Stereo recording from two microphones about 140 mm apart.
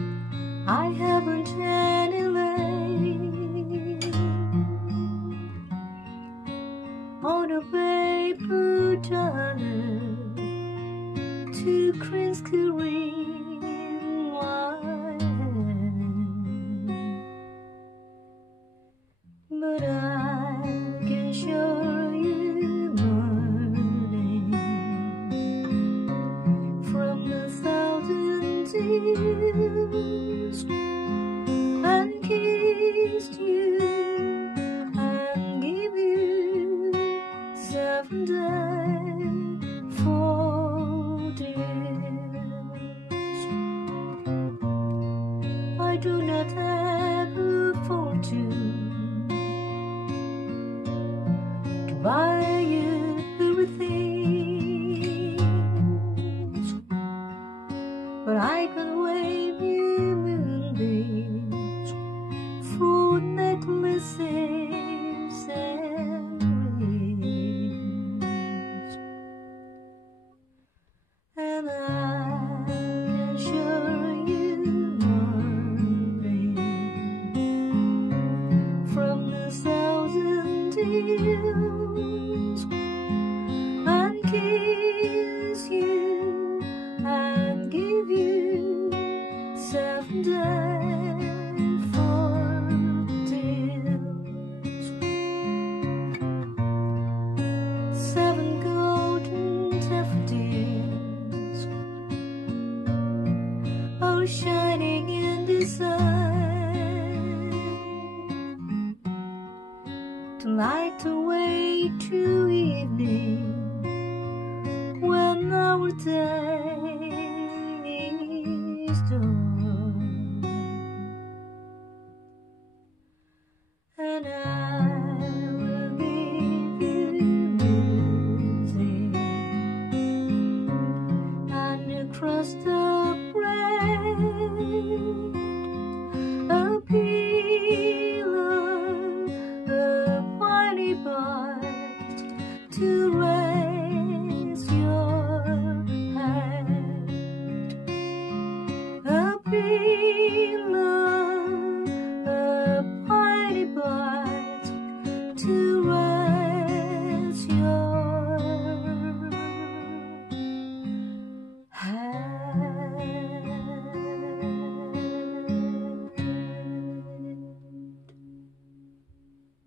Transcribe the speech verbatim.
I haven't any lane on a paper dollar to crinkle green wine, but I can show you morning from the thousand hills, and kiss you and give you seven days for this. I do not have a fortune to buy you everything, but I can wave you moonbeams for necklaces and rings, and I can show you morning from the thousand hills, and kiss you and give you seven days for deals, seven golden daffodils, all shining in the sun, to light the way to evening when our day is done, and I will give you music and a crust of bread, a pillow, a whiny bite to raise your head, a pillow, a whiny bite to raise your head.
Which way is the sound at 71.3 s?
15° right (ahead or behind).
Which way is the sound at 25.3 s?
45° right (ahead or behind).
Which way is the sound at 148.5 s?
20° right (ahead or behind).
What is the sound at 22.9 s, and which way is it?
Music, 40° right (ahead or behind).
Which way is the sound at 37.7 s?
15° right (ahead or behind).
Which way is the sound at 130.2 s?
45° right (ahead or behind).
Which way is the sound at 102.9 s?
30° right (ahead or behind).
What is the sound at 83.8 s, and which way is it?
Music, 15° right (ahead or behind).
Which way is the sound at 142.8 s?
15° right (ahead or behind).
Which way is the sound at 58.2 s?
15° right (ahead or behind).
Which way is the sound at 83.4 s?
35° right (ahead or behind).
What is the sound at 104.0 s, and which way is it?
Music, 15° right (ahead or behind).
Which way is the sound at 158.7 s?
40° right (ahead or behind).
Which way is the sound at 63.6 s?
15° right (ahead or behind).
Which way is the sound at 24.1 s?
20° right (ahead or behind).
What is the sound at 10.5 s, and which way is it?
Music, 25° right (ahead or behind).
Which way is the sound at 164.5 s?
35° right (ahead or behind).